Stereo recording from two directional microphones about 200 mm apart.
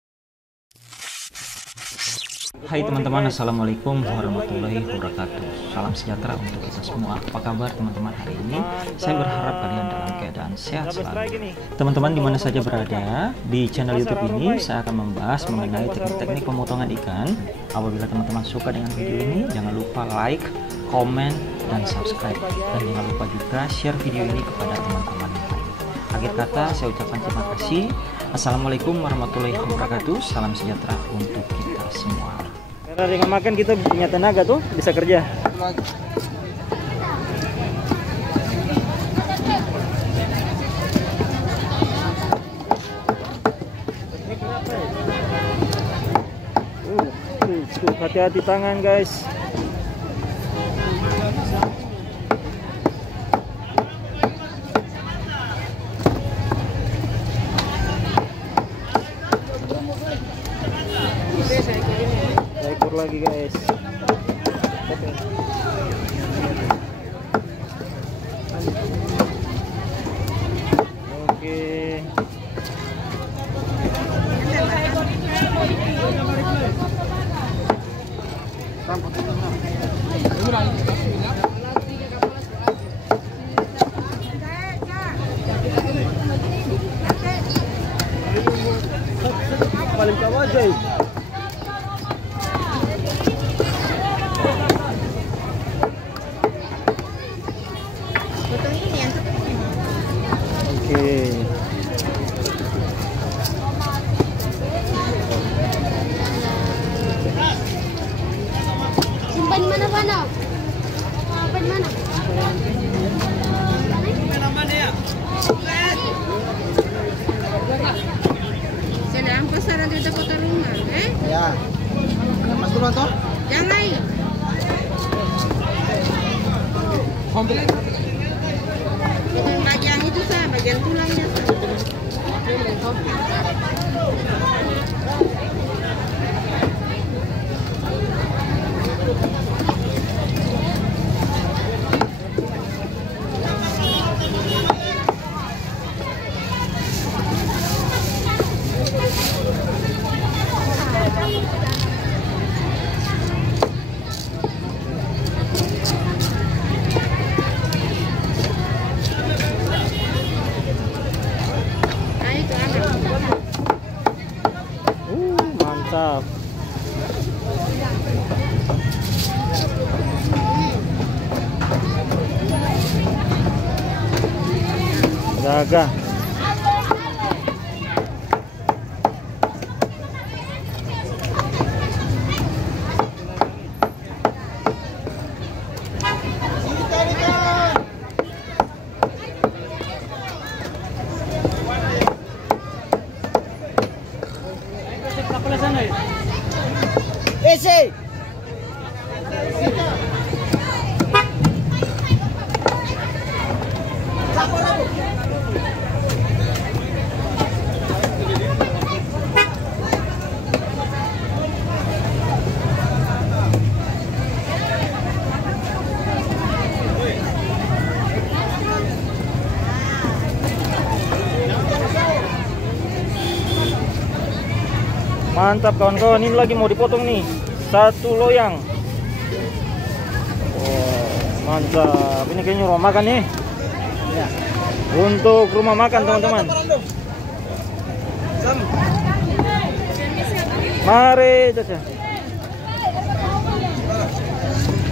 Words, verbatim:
Hai teman-teman, assalamualaikum warahmatullahi wabarakatuh. Salam sejahtera untuk kita semua. Apa kabar teman-teman hari ini? Saya berharap kalian dalam keadaan sehat selalu. Teman-teman dimana saja berada di channel YouTube ini, saya akan membahas mengenai teknik-teknik pemotongan ikan. Apabila teman-teman suka dengan video ini, jangan lupa like, komen, dan subscribe. Dan jangan lupa juga share video ini kepada teman-teman yang lain. Akhir kata, saya ucapkan terima kasih. Assalamualaikum warahmatullahi wabarakatuh. Salam sejahtera untuk kita semua. Karena dengan makan kita punya tenaga tuh, bisa kerja. Uh, hati-hati tangan guys. Ekor lagi guys. Oke. Paling kawal aja. Oke. Simpan di mana Bano? Simpan di mana? Simpan mana ya? Saya ampas saran di dekat rumah, eh? Ya. Mas duluan toh? Jangan. Komplit. Bagian itu sah, bagian tulangnya sah. Mantap. Jaga. Ese. Mantap kawan-kawan, ini lagi mau dipotong nih satu loyang. Oh, mantap, ini kayaknya rumah makan nih ya. Untuk rumah makan teman-teman. Mari Caca.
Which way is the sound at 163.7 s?
5° left (ahead or behind).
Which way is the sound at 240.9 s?
10° left (ahead or behind).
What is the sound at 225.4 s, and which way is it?
Speech, 10° left (ahead or behind).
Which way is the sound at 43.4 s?
10° left (ahead or behind).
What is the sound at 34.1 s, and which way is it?
Speech, 20° left (ahead or behind).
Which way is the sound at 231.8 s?
5° left (ahead or behind).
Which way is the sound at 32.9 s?
5° left (ahead or behind).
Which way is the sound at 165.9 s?
20° left (ahead or behind).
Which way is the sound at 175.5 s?
15° left (ahead or behind).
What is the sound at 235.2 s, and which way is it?
Speech, 10° left (ahead or behind).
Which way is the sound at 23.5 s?
Centre (ahead or behind).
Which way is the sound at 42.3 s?
15° left (ahead or behind).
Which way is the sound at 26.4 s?
Centre (ahead or behind).